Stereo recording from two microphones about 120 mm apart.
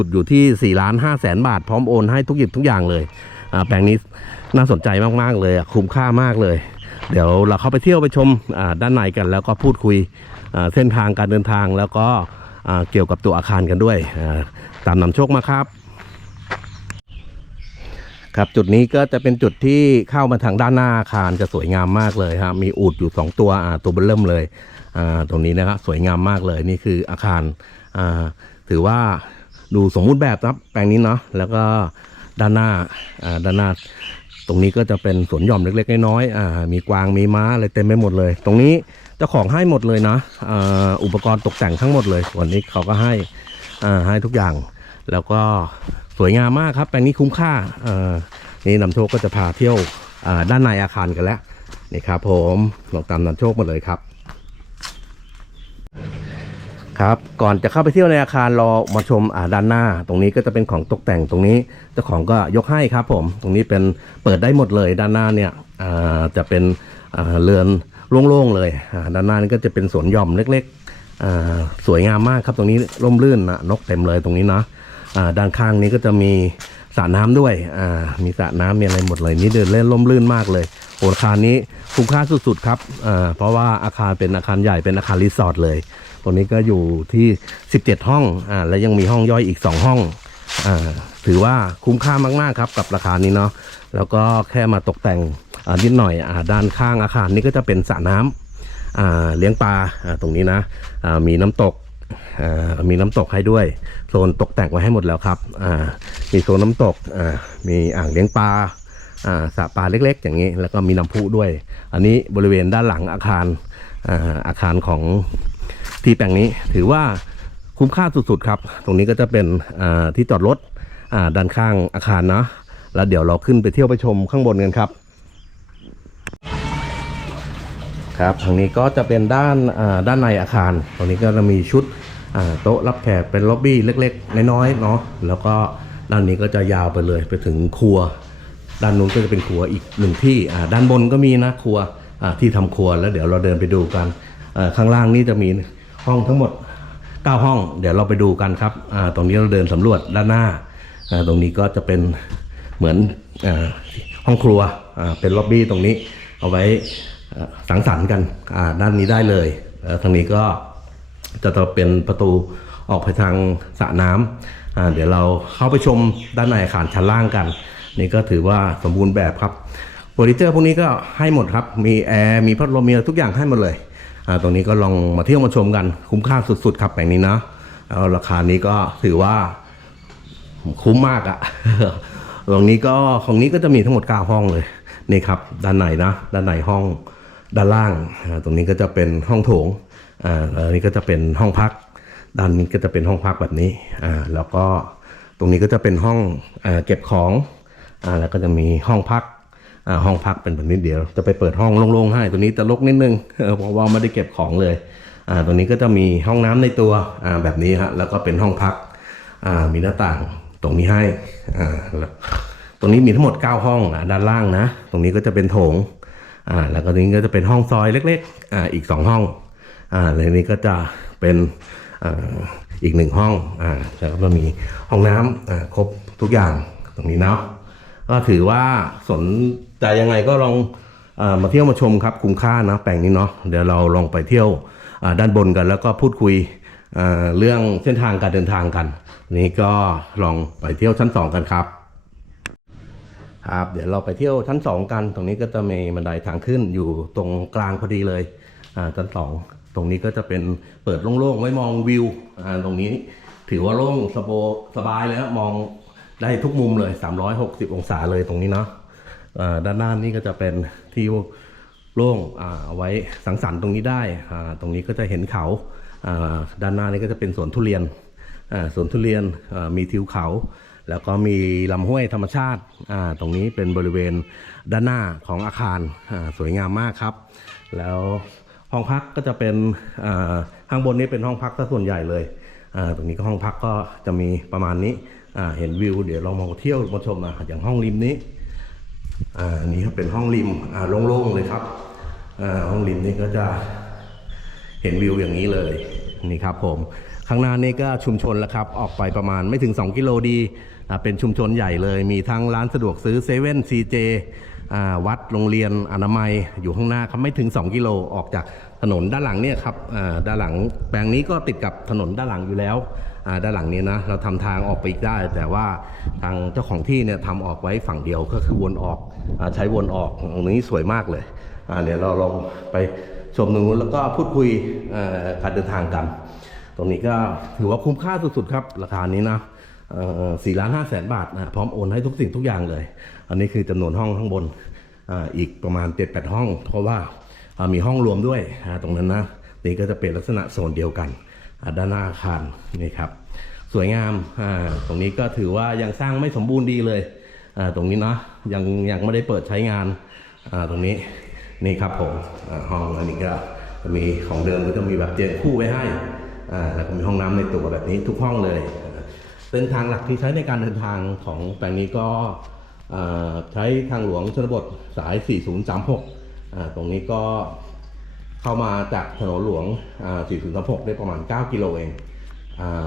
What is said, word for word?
อยู่ที่สี่ล้านห้าแสนบาทพร้อมโอนให้ทุกอย่างทุกอย่างเลยอ่าแปลงนี้น่าสนใจมากๆเลยคุ้มค่ามากเลยเดี๋ยวเราเข้าไปเที่ยวไปชมอ่าด้านในกันแล้วก็พูดคุยอ่าเส้นทางการเดินทางแล้วก็อ่าเกี่ยวกับตัวอาคารกันด้วยอ่าตามนำโชคมาครับครับจุดนี้ก็จะเป็นจุดที่เข้ามาทางด้านหน้าอาคารจะสวยงามมากเลยครับมีอูฐอยู่สองตัวอ่าตัวเบิ่มเริ่มเลยอ่าตรงนี้นะครับสวยงามมากเลยนี่คืออาคารอ่าถือว่าดูสมบูรณ์แบบครับแปลงนี้เนาะแล้วก็ด้านหน้าอ่าด้านหน้าตรงนี้ก็จะเป็นสวนหย่อมเล็กๆน้อยๆอ่ามีกวางมีม้าอะไรเต็มไปหมดเลยตรงนี้เจ้าของให้หมดเลยนะอ่าอุปกรณ์ตกแต่งทั้งหมดเลยส่วนนี้เขาก็ให้อ่าให้ทุกอย่างแล้วก็สวยงามมากครับแปลงนี้คุ้มค่าอ่านี่นำโชคก็จะพาเที่ยวอ่าด้านในอาคารกันแล้วนี่ครับผมลองตามนำโชคมาเลยครับครับก่อนจะเข้าไปเที่ยวในอาคารรอมาชมอ่าด้านหน้าตรงนี้ก็จะเป็นของตกแต่งตรงนี้เจ้าของก็ยกให้ครับผมตรงนี้เป็นเปิดได้หมดเลยด้านหน้าเนี่ยอ่าจะเป็นอ่าเรือนโล่งๆเลยอ่าด้านหน้านี่ก็จะเป็นสวนหย่อมเล็กๆอ่าสวยงามมากครับตรงนี้ร่มรื่นนะนกเต็มเลยตรงนี้นะอ่าด้านข้างนี้ก็จะมีสระน้ำด้วยอ่ามีสระน้ำมีอะไรหมดเลยนี่เดินเล่นร่มรื่นมากเลยอาคารนี้คุ้มค่าสุดๆครับอ่าเพราะว่าอาคารเป็นอาคารใหญ่เป็นอาคารรีสอร์ทเลยตรงนี้ก็อยู่ที่สิบเจ็ดห้องอ่าแล้วยังมีห้องย่อยอีกสองห้องอ่าถือว่าคุ้มค่ามากๆครับกับราคานี้เนาะแล้วก็แค่มาตกแต่งอ่านิดหน่อยอ่าด้านข้างอาคารนี้ก็จะเป็นสระน้ำอ่าเลี้ยงปลาอ่าตรงนี้นะอ่ามีน้ำตกอ่ามีน้ำตกให้ด้วยโซนตกแต่งไว้ให้หมดแล้วครับอ่ามีโซนน้ำตกอ่ามีอ่างเลี้ยงปลาอ่าสระปลาเล็กๆอย่างนี้แล้วก็มีน้ำพุด้วยอันนี้บริเวณด้านหลังอาคารอ่าอาคารของที่แปลงนี้ถือว่าคุ้มค่าสุดๆครับตรงนี้ก็จะเป็นอ่าที่จอดรถอ่าด้านข้างอาคารเนาะแล้วเดี๋ยวเราขึ้นไปเที่ยวไปชมข้างบนกันครับครับทางนี้ก็จะเป็นด้านอ่าด้านในอาคารตรงนี้ก็จะมีชุดอ่าโต๊ะรับแขกเป็นล็อบบี้เล็กๆน้อยๆเนาะแล้วก็ด้านนี้ก็จะยาวไปเลยไปถึงครัวด้านนู้นก็จะเป็นครัวอีกหนึ่งที่อ่าด้านบนก็มีนะครัวอ่าที่ทำครัวแล้วเดี๋ยวเราเดินไปดูกันอ่าข้างล่างนี่จะมีห้องทั้งหมดเก้าห้องเดี๋ยวเราไปดูกันครับอ่าตรงนี้เราเดินสำรวจด้านหน้าอ่าตรงนี้ก็จะเป็นเหมือนอ่าห้องครัวอ่าเป็นล็อบบี้ตรงนี้เอาไว้สังสรรค์กันอ่าด้านนี้ได้เลยแล้วทางนี้ก็จะเป็นประตูออกไปทางสระน้ำอ่าเดี๋ยวเราเข้าไปชมด้านในอาคารชั้นล่างกันนี่ก็ถือว่าสมบูรณ์แบบครับเฟอร์นิเจอร์พวกนี้ก็ให้หมดครับมีแอร์มีพัดลมมีทุกอย่างให้หมดเลยอ่าตรงนี้ก็ลองมาเที่ยวมาชมกันคุ้มค่าสุดๆครับแปลงนี้นะแล้วราคานี้ก็ถือว่าคุ้มมากอะ ตรงนี้ก็ของนี้ก็จะมีทั้งหมดเก้าห้องเลยนี่ครับด้านในนะด้านในห้องด้านล่างตรงนี้ก็จะเป็นห้องโถงอ่าอันนี้ก็จะเป็นห้องพักด้านนี้ก็จะเป็นห้องพักแบบนี้อ่าแล้วก็ตรงนี้ก็จะเป็นห้องอ่าเก็บของ อ่าแล้วก็จะมีห้องพักอ่าห้องพักเป็นแบบนี้เดี๋ยวจะไปเปิดห้องโล่งๆให้ตัวนี้จะรกนิดนึงเพราะว่าไม่ได้เก็บของเลยอ่าตัวนี้ก็จะมีห้องน้ำในตัวอ่าแบบนี้ฮะแล้วก็เป็นห้องพักอ่ามีหน้าต่างตรงนี้ให้อ่าตรงนี้มีทั้งหมดเก้าห้องอ่าด้านล่างนะตรงนี้ก็จะเป็นโถงอ่าแล้วก็นี้ก็จะเป็นห้องซอยเล็กๆอ่าอีกสองห้องอ่าในนี้ก็จะเป็นอ่าอีกหนึ่งห้องอ่าแล้วก็มีห้องน้ำอ่าครบทุกอย่างตรงนี้เนาะก็ถือว่าสนใจยังไงก็ลองอ่ามาเที่ยวมาชมครับคุ้มค่านะแปลงนี้เนาะเดี๋ยวเราลองไปเที่ยวอ่าด้านบนกันแล้วก็พูดคุยอ่าเรื่องเส้นทางการเดินทางกันนี่ก็ลองไปเที่ยวชั้นสองกันครับครับเดี๋ยวเราไปเที่ยวชั้นสองกันตรงนี้ก็จะมีบันไดทางขึ้นอยู่ตรงกลางพอดีเลยอ่าชั้นสองตรงนี้ก็จะเป็นเปิดโล่งๆไว้มองวิวอ่าตรงนี้ถือว่าโล่งสบายสบายแล้วมองได้ทุกมุมเลยสามร้อยหกสิบองศาเลยตรงนี้เนาะอ่าด้านหน้านี่ก็จะเป็นที่โล่งอ่าเอาไว้สังสรรค์ตรงนี้ได้อ่าตรงนี้ก็จะเห็นเขาอ่าด้านหน้านี่ก็จะเป็นสวนทุเรียนอ่าสวนทุเรียนอ่ามีทิวเขาแล้วก็มีลำห้วยธรรมชาติอ่าตรงนี้เป็นบริเวณด้านหน้าของอาคารอ่าสวยงามมากครับแล้วห้องพักก็จะเป็นอ่าข้างบนนี้เป็นห้องพักซะส่วนใหญ่เลยอ่าตรงนี้ก็ห้องพักก็จะมีประมาณนี้อ่าเห็นวิวเดี๋ยวเรามาเที่ยวมาชมนะอย่างห้องริมนี้อ่าอันนี้เป็นห้องริมอ่าโล่งๆเลยครับอ่าห้องริมนี้ก็จะเห็นวิวอย่างนี้เลยนี่ครับผมข้างหน้านี่ก็ชุมชนแล้วครับออกไปประมาณไม่ถึงสองกิโลดีอ่าเป็นชุมชนใหญ่เลยมีทั้งร้านสะดวกซื้อเซเว่นซีเจอ่าวัดโรงเรียนอนามัยอยู่ข้างหน้าครับไม่ถึงสองกิโลออกจากถนนด้านหลังเนี่ยครับอ่าด้านหลังแปลงนี้ก็ติดกับถนนด้านหลังอยู่แล้วอ่าด้านหลังนี้นะเราทำทางออกไปอีกได้แต่ว่าทางเจ้าของที่เนี่ยทำออกไว้ฝั่งเดียวก็คือวนออกอ่าใช้วนออกตรงนี้สวยมากเลยอ่าเดี๋ยวเราลองไปชมตรงนู้นแล้วก็พูดคุยอ่าการเดินทางกันตรงนี้ก็ถือว่าคุ้มค่าสุดๆครับราคานี้นะสี่ล้านห้าแสนบาทนะพร้อมโอนให้ทุกสิ่งทุกอย่างเลยอันนี้คือจำนวนห้องข้างบนอ่าอีกประมาณ เจ็ดแปด ห้องเพราะว่ามีห้องรวมด้วยตรงนั้นนะนี่ก็จะเป็นลักษณะโซนเดียวกันด้านหน้าอาคารนี่ครับสวยงามตรงนี้ก็ถือว่ายังสร้างไม่สมบูรณ์ดีเลยตรงนี้เนาะยังยังไม่ได้เปิดใช้งานตรงนี้นี่ครับผมห้องอันนี้ก็จะมีของเดิมก็จะมีแบบเตียงคู่ไว้ให้แล้วก็มีห้องน้ำในตัวแบบนี้ทุกห้องเลยเส้นทางหลักที่ใช้ในการเดินทางของแปลงนี้ก็ใช้ทางหลวงชนบทสายสี่ศูนย์สามหกตรงนี้ก็เข้ามาจากถนนหลวงสี่ศูนย์สามหกได้ประมาณเก้ากิโลเอง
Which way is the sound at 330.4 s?
30° right (ahead or behind).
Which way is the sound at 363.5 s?
35° left (ahead or behind).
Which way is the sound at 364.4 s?
60° left (ahead or behind).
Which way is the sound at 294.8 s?
30° right (ahead or behind).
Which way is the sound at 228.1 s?
25° right (ahead or behind).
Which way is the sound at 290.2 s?
30° right (ahead or behind).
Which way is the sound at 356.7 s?
30° right (ahead or behind).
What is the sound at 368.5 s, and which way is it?
A man's voice, 5° right (ahead or behind).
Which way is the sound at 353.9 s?
25° right (ahead or behind).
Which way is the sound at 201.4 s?
25° right (ahead or behind).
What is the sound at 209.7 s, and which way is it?
Speech, 30° right (ahead or behind).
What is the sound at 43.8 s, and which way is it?
Speech, 30° right (ahead or behind).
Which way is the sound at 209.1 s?
25° right (ahead or behind).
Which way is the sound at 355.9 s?
5° right (ahead or behind).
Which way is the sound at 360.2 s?
35° left (ahead or behind).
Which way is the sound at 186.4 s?
30° right (ahead or behind).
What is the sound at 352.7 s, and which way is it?
A man's voice, 25° right (ahead or behind).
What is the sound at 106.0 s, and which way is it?
Speech, centre (ahead or behind).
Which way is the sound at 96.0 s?
25° right (ahead or behind).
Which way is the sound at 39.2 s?
30° right (ahead or behind).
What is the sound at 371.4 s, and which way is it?
A man's voice, 5° right (ahead or behind).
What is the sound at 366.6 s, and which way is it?
Speech, 40° left (ahead or behind).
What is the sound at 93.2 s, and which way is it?
Speech, 30° right (ahead or behind).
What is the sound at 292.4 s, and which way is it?
Speech, 30° right (ahead or behind).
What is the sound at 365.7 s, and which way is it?
Speech, 20° right (ahead or behind).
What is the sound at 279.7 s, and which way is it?
Speech, 30° right (ahead or behind).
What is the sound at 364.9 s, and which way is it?
Speech, 40° left (ahead or behind).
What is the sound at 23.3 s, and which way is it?
Speech, 25° right (ahead or behind).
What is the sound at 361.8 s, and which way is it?
Speech, 45° left (ahead or behind).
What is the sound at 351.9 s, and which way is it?
A man's voice, centre (ahead or behind).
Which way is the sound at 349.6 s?
25° right (ahead or behind).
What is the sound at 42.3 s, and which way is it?
Speech, 30° right (ahead or behind).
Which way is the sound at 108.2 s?
30° right (ahead or behind).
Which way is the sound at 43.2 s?
Centre (ahead or behind).